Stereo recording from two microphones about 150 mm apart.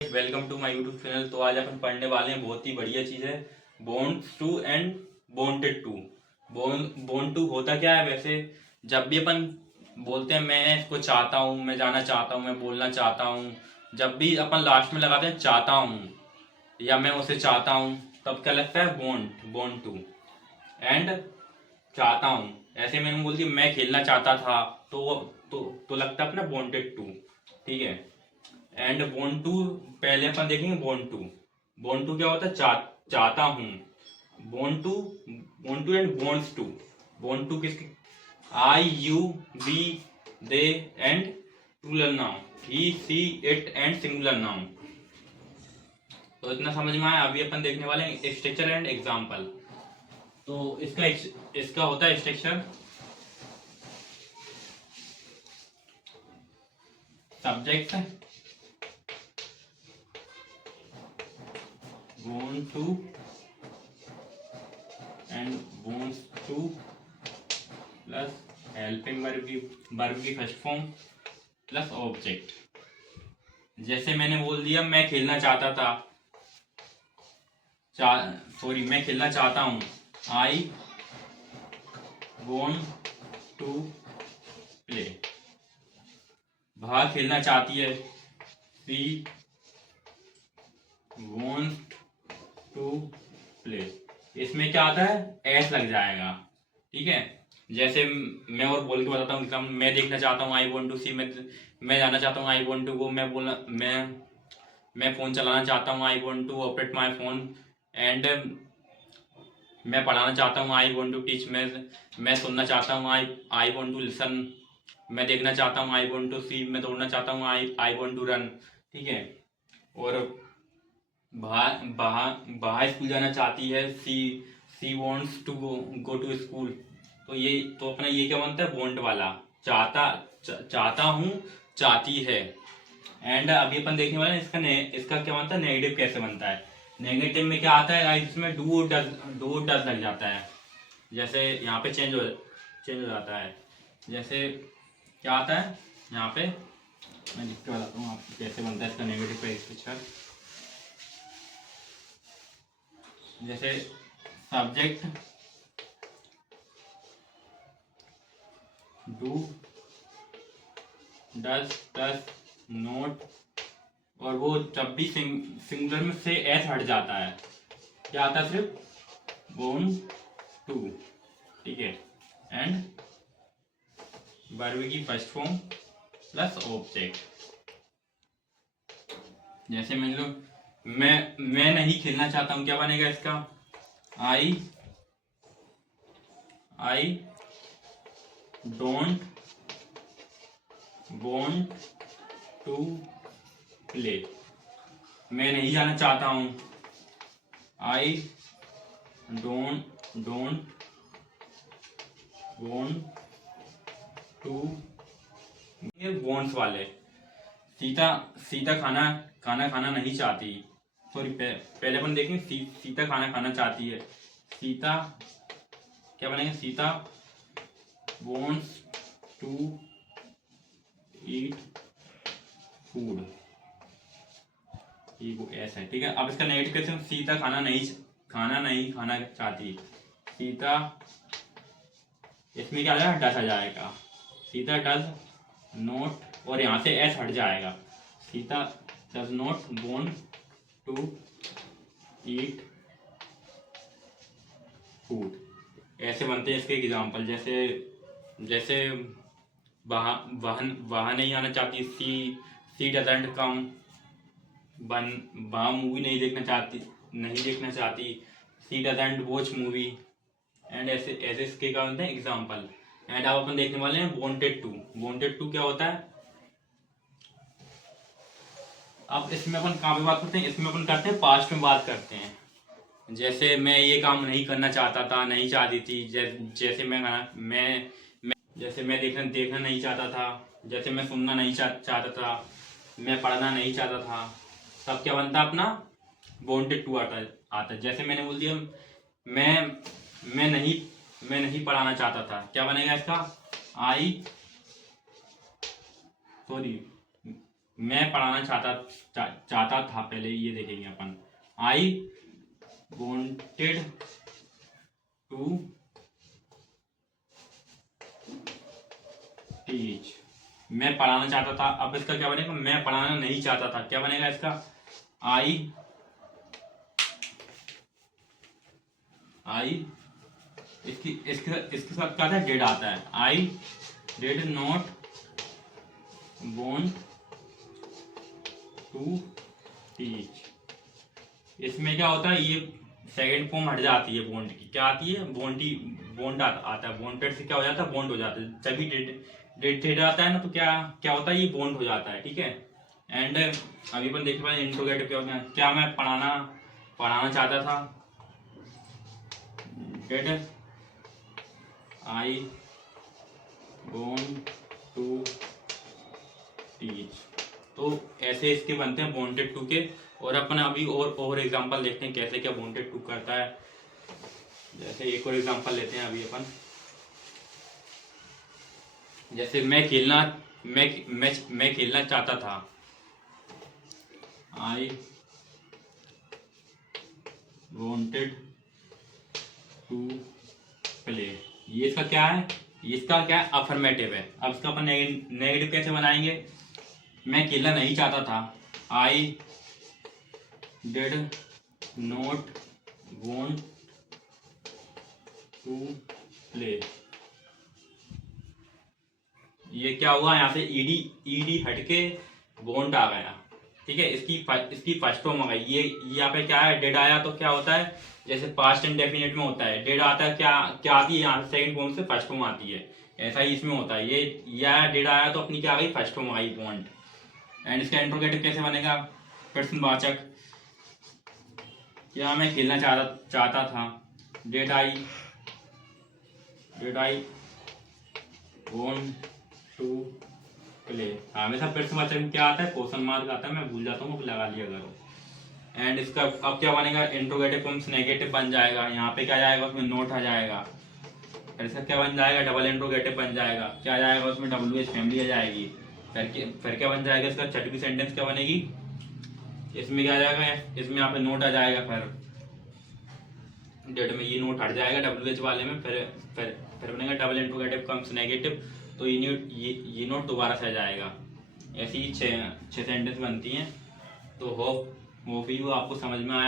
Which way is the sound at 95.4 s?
20° left (ahead or behind).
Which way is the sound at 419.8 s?
20° left (ahead or behind).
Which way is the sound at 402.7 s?
15° left (ahead or behind).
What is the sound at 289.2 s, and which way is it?
Speech, 25° left (ahead or behind).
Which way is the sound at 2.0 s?
Centre (ahead or behind).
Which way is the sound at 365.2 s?
15° left (ahead or behind).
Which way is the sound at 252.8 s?
25° left (ahead or behind).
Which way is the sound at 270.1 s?
15° left (ahead or behind).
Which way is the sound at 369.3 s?
20° left (ahead or behind).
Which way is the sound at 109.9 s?
30° left (ahead or behind).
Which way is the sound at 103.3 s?
30° left (ahead or behind).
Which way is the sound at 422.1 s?
15° left (ahead or behind).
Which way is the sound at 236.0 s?
10° left (ahead or behind).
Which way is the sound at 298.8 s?
15° left (ahead or behind).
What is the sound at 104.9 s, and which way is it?
A man's voice, 30° left (ahead or behind).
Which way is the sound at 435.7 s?
20° left (ahead or behind).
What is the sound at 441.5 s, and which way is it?
A man's voice, 20° left (ahead or behind).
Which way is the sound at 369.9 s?
35° left (ahead or behind).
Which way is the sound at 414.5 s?
15° left (ahead or behind).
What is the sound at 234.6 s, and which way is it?
Speech, 15° left (ahead or behind).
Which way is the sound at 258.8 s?
15° left (ahead or behind).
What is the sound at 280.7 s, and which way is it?
A man's voice, 20° left (ahead or behind).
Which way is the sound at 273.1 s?
30° left (ahead or behind).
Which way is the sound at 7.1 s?
15° left (ahead or behind).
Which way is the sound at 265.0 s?
15° left (ahead or behind).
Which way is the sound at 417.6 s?
25° left (ahead or behind).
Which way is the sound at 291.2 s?
15° left (ahead or behind).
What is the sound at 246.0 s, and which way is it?
Speech, 20° left (ahead or behind).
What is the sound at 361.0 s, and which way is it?
A man's voice, 25° left (ahead or behind).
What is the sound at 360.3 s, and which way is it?
A man's voice, 40° left (ahead or behind).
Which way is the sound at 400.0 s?
15° left (ahead or behind).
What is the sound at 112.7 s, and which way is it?
A man's voice, 30° left (ahead or behind).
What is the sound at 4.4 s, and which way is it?
Speech, 15° left (ahead or behind).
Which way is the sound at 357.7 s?
25° left (ahead or behind).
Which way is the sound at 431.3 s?
15° left (ahead or behind).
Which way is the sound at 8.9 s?
30° left (ahead or behind).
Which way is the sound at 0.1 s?
20° left (ahead or behind).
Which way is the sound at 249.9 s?
30° left (ahead or behind).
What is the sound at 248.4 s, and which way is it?
Speech, 35° left (ahead or behind).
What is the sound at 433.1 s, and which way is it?
A man's voice, 10° left (ahead or behind).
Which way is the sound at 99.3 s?
30° left (ahead or behind).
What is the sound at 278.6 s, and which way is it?
A man's voice, 15° left (ahead or behind).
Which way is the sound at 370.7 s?
25° left (ahead or behind).